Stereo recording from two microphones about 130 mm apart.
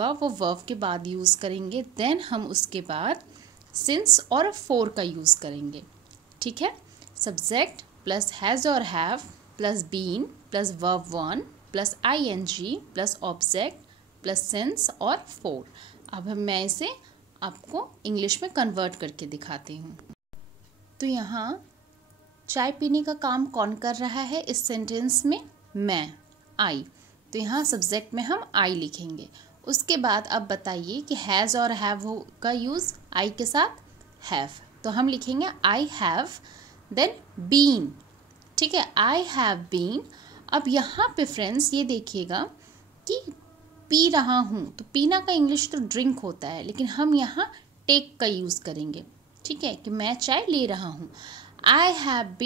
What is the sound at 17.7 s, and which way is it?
A woman's voice, 30° right (ahead or behind).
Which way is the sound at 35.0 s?
35° right (ahead or behind).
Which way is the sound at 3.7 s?
35° right (ahead or behind).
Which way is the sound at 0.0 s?
35° right (ahead or behind).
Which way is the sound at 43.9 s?
30° right (ahead or behind).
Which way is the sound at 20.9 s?
30° right (ahead or behind).